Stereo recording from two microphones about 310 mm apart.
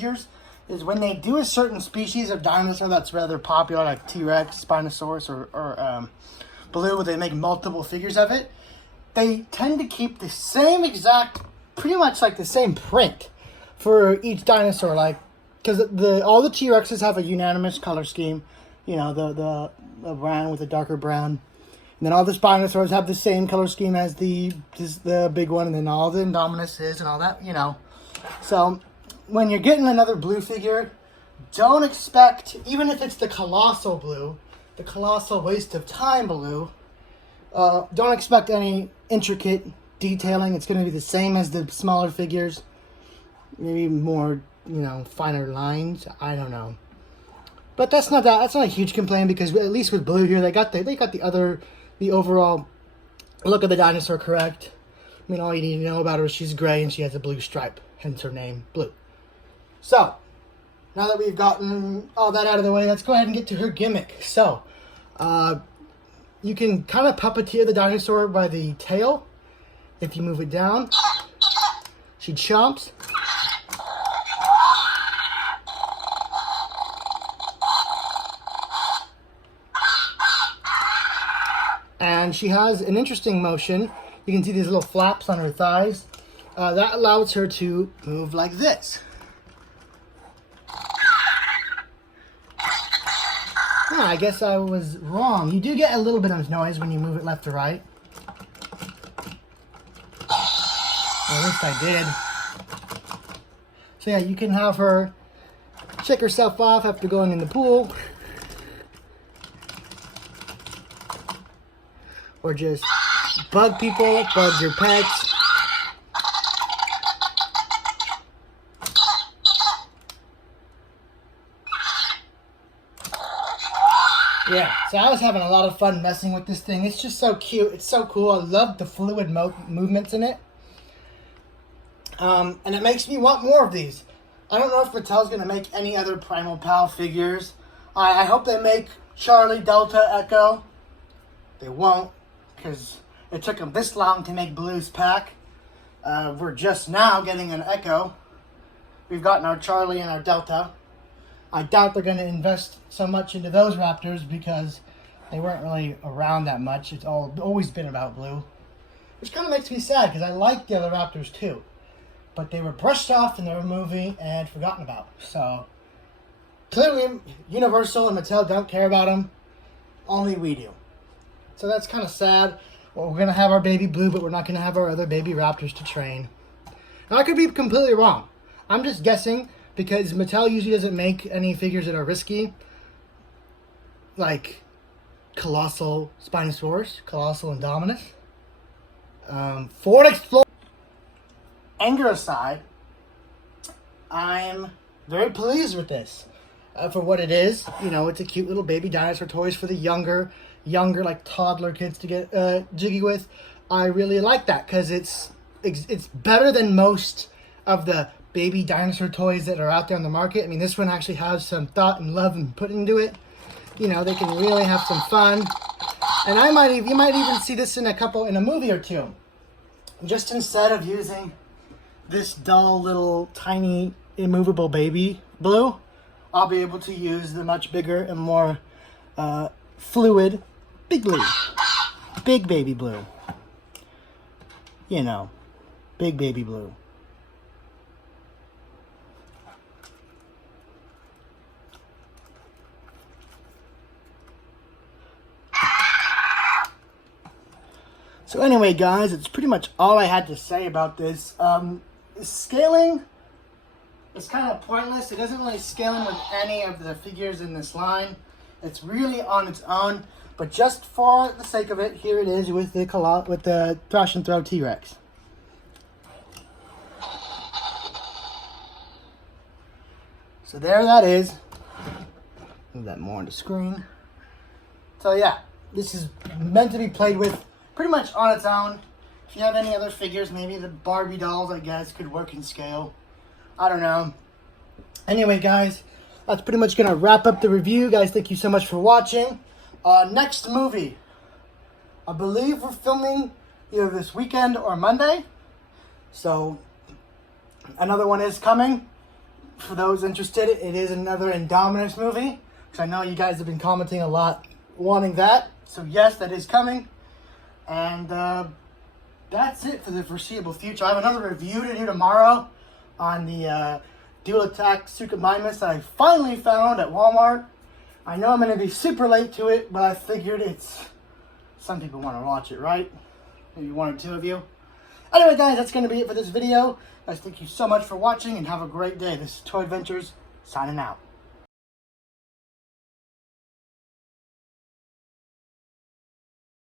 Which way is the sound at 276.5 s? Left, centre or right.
Centre.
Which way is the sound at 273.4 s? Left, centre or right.
Centre.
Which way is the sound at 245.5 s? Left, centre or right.
Centre.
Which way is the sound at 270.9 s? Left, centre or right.
Centre.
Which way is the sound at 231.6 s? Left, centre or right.
Centre.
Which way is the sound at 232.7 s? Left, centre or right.
Centre.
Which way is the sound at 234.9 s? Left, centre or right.
Centre.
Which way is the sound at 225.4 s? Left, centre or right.
Centre.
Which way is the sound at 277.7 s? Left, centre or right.
Centre.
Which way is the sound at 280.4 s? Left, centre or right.
Centre.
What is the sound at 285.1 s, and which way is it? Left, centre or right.
Speech, right.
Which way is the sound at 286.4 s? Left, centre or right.
Centre.